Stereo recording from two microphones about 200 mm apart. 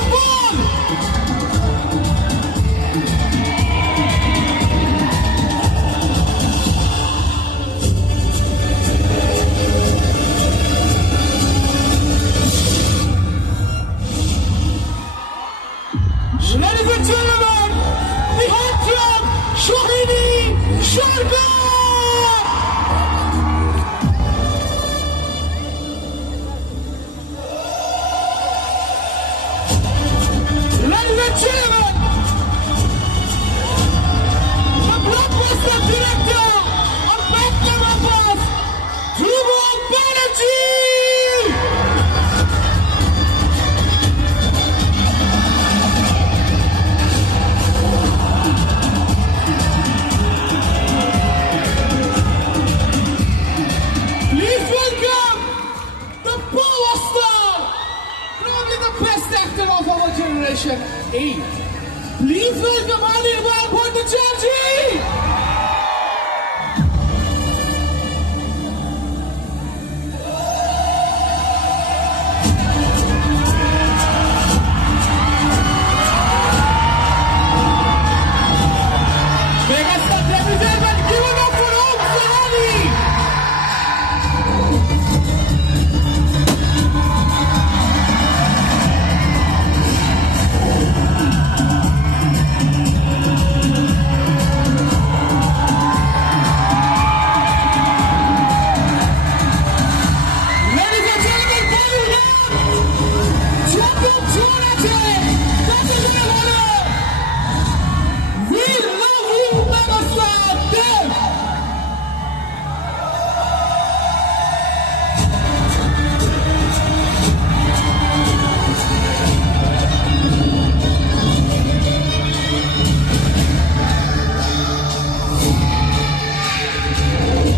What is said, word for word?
Ladies and gentlemen, the hot club, Shohini Sharkar! Ladies and gentlemen, the blockbuster director of Bhaktamapas, Dhruv Banerjee! Hey, please welcome Anirban Bhattacharjee! Megastar representative, give it up for Om Sahani!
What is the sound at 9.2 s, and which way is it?
Music, 45° left (ahead or behind).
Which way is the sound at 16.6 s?
40° left (ahead or behind).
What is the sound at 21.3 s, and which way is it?
Crowd, 40° left (ahead or behind).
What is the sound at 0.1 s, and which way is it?
Music, 40° left (ahead or behind).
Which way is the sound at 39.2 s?
40° left (ahead or behind).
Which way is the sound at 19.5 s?
40° left (ahead or behind).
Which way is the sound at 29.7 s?
45° left (ahead or behind).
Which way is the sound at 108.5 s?
50° left (ahead or behind).